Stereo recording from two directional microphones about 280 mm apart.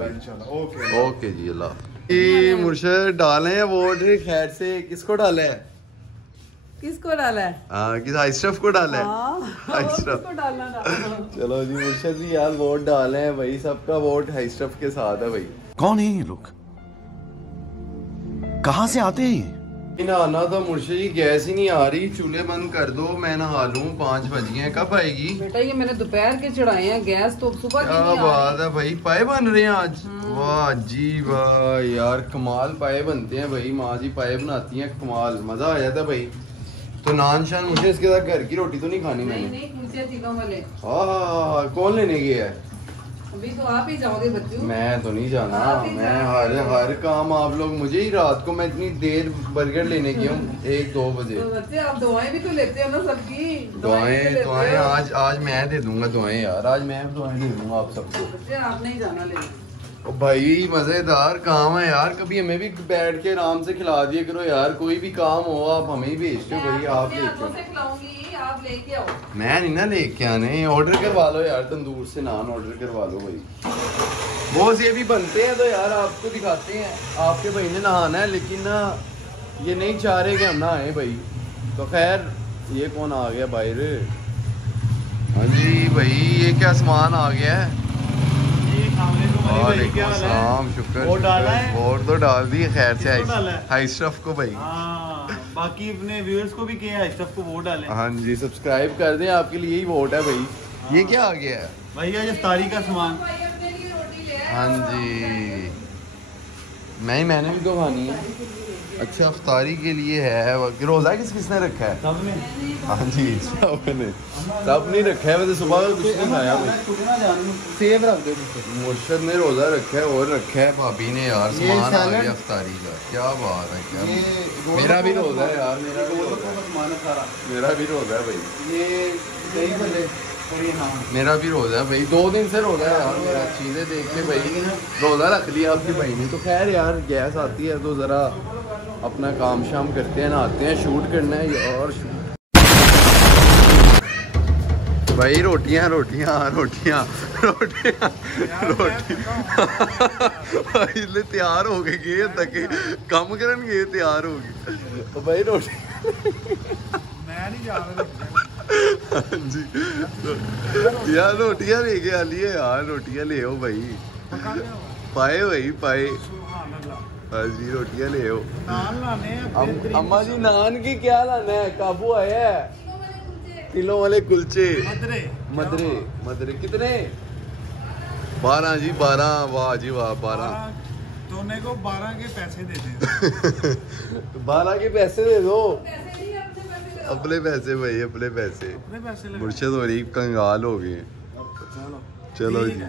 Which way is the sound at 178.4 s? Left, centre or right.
Centre.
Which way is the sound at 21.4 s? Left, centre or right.
Centre.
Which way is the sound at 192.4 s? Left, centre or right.
Centre.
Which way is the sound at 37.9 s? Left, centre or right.
Right.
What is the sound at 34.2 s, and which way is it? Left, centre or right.
Speech, centre.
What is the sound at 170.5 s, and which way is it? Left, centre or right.
Speech, left.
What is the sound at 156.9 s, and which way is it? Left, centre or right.
Speech, centre.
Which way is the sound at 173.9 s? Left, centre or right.
Centre.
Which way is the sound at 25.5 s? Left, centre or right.
Right.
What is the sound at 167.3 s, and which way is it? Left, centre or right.
Speech, centre.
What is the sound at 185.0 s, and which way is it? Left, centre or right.
Speech, centre.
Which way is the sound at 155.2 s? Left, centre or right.
Centre.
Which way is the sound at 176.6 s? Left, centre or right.
Centre.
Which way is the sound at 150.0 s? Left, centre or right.
Centre.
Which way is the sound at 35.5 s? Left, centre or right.
Centre.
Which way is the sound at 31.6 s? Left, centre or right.
Right.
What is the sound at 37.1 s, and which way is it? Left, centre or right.
Speech, centre.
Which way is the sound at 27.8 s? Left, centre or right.
Centre.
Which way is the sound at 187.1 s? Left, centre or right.
Centre.